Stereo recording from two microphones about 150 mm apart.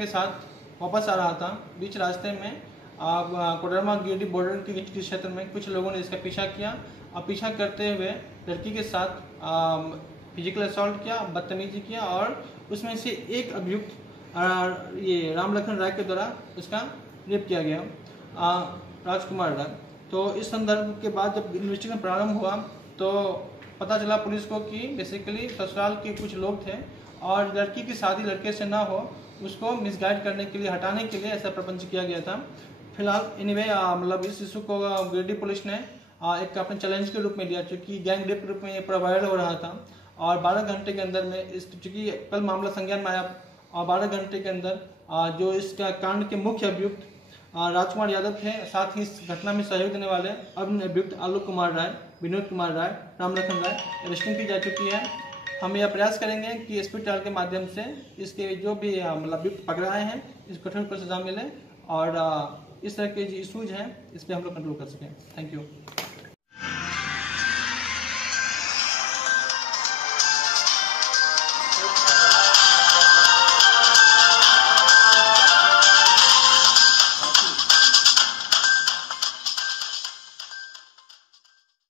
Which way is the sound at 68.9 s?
45° left (ahead or behind).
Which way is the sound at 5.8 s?
5° left (ahead or behind).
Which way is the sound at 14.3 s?
5° left (ahead or behind).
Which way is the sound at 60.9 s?
5° left (ahead or behind).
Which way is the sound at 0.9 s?
5° left (ahead or behind).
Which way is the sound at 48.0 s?
5° left (ahead or behind).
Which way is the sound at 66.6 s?
Centre (ahead or behind).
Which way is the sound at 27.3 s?
5° left (ahead or behind).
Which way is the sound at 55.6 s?
5° left (ahead or behind).